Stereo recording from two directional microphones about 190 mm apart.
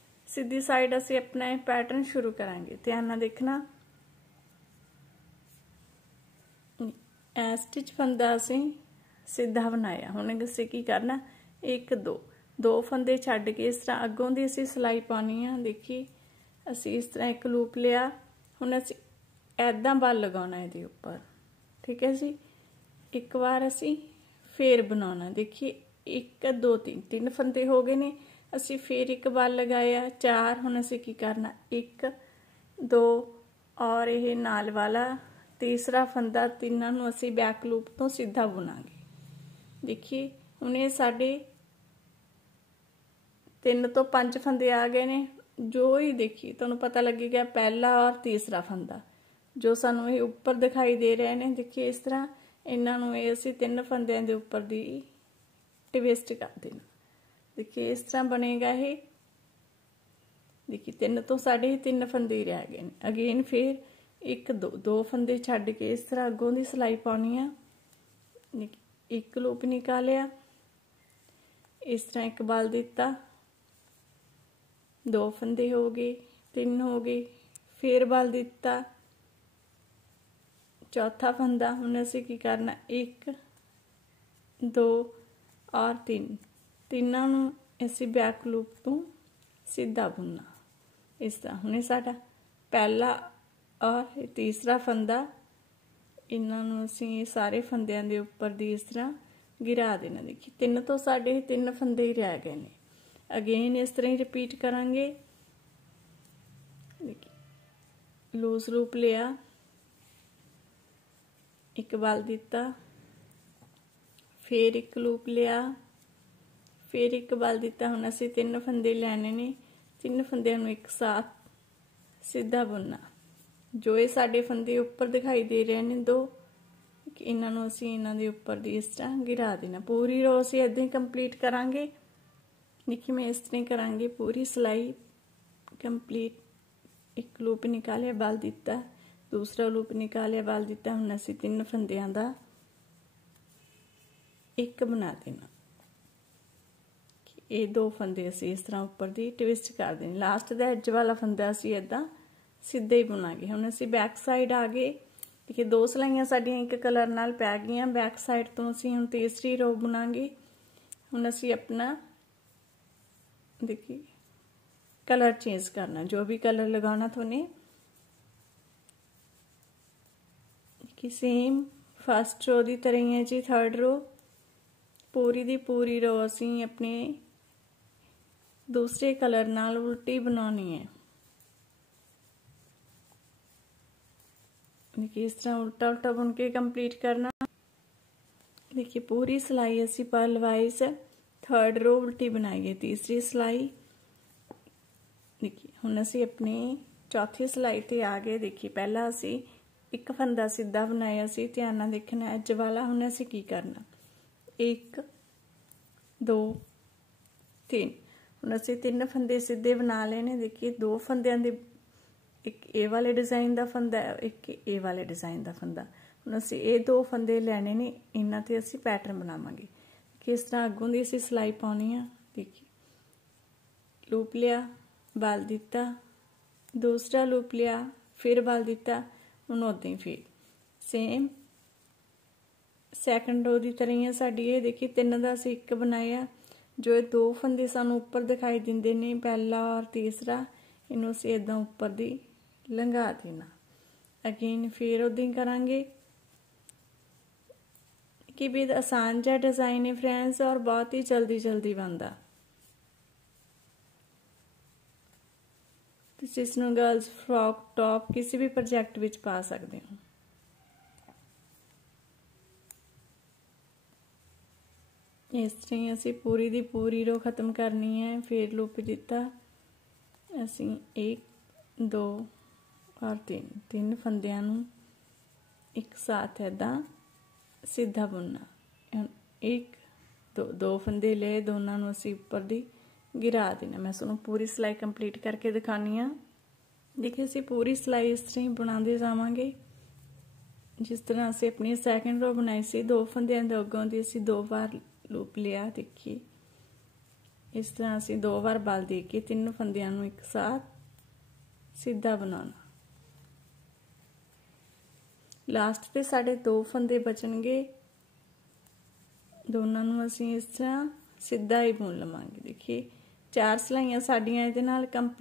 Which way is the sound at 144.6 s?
30° left (ahead or behind).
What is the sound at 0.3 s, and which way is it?
A woman's voice, 10° left (ahead or behind).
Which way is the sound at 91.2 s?
30° left (ahead or behind).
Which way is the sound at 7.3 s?
25° left (ahead or behind).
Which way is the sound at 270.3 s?
30° left (ahead or behind).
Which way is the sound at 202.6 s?
30° left (ahead or behind).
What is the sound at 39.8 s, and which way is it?
A woman's voice, 25° left (ahead or behind).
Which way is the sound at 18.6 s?
25° left (ahead or behind).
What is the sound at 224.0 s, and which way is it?
Speech, 30° left (ahead or behind).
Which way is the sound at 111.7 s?
30° left (ahead or behind).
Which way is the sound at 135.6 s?
30° left (ahead or behind).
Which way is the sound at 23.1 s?
25° left (ahead or behind).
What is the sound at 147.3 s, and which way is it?
Speech, 30° left (ahead or behind).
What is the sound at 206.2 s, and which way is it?
Speech, 25° left (ahead or behind).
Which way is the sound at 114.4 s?
30° left (ahead or behind).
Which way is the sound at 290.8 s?
30° left (ahead or behind).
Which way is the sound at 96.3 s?
30° left (ahead or behind).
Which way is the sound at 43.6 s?
15° left (ahead or behind).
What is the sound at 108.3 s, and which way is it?
A woman's voice, 25° left (ahead or behind).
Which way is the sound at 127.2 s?
30° left (ahead or behind).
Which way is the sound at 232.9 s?
30° left (ahead or behind).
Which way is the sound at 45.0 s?
25° left (ahead or behind).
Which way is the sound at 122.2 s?
30° left (ahead or behind).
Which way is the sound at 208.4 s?
15° left (ahead or behind).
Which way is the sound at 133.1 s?
25° left (ahead or behind).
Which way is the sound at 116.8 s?
30° left (ahead or behind).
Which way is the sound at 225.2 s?
30° left (ahead or behind).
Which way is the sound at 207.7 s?
30° left (ahead or behind).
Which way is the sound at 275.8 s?
30° left (ahead or behind).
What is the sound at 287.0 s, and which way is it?
A woman's voice, 20° left (ahead or behind).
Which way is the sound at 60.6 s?
30° left (ahead or behind).